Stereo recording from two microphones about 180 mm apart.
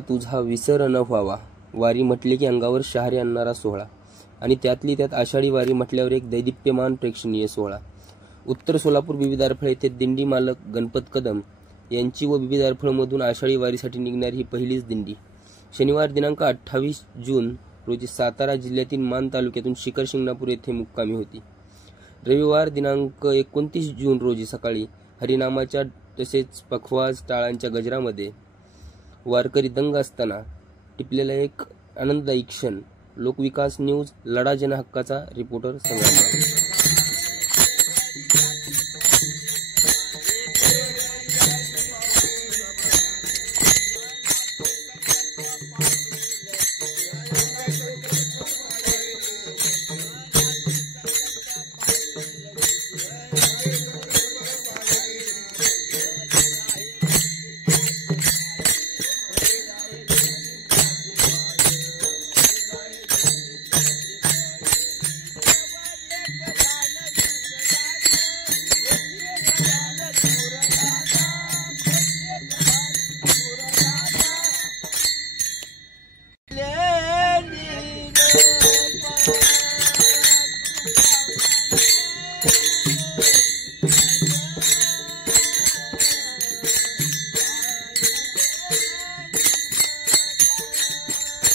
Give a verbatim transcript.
तुझा विसर न व्हावा. वारी म्हटले की अंगावर शहारे आणणारा सोहळा आणि त्यातली त्यात आषाढी वारी म्हटल्यावर एक दैदिप्यमान प्रेक्षणीय सोहळा. उत्तर सोलापूर विविध अडफळ येथे दिंडी मालक गणपत कदम यांची व विविध अडफळमधून आषाढी वारीसाठी निघणारी ही पहिलीच दिंडी शनिवार दिनांक अठ्ठावीस जून रोजी सातारा जिल्ह्यातील मान तालुक्यातून शिखर शिंगणापूर येथे मुक्कामी होती. रविवार दिनांक एकोणतीस जून रोजी सकाळी हरिनामाच्या तसेच पखवाज टाळांच्या गजरामध्ये वारकरी दंग असताना टिपलेला एक आनंददायी क्षण. लोकविकास न्यूज लढा जनहक्काचा रिपोर्टर संग्राम.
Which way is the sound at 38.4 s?
25° left (ahead or behind).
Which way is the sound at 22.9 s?
20° right (ahead or behind).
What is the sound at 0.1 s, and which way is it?
Speech, 20° right (ahead or behind).